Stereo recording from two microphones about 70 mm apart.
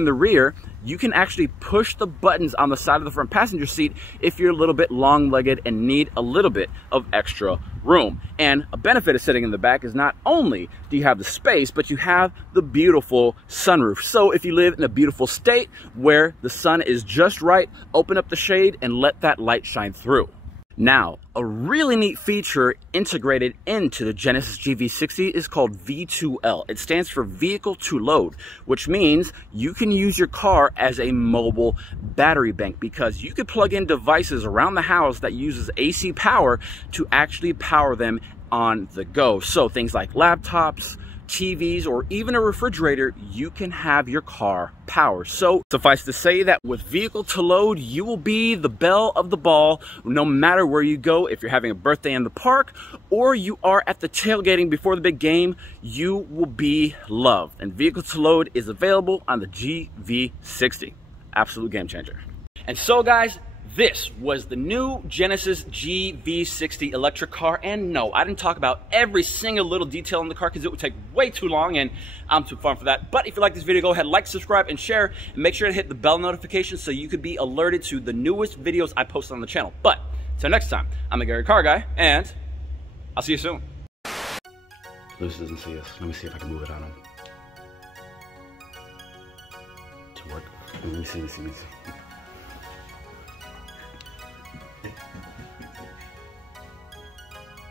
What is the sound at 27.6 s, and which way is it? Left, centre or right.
Speech, right.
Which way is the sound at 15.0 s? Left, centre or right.
Right.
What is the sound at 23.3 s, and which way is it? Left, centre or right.
Speech, centre.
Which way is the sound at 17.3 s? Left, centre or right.
Right.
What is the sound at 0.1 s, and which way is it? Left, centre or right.
Speech, right.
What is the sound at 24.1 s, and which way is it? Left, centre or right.
Speech, right.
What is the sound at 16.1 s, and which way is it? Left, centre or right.
Speech, right.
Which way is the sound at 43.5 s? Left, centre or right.
Right.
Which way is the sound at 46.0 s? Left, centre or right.
Right.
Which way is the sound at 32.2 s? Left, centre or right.
Right.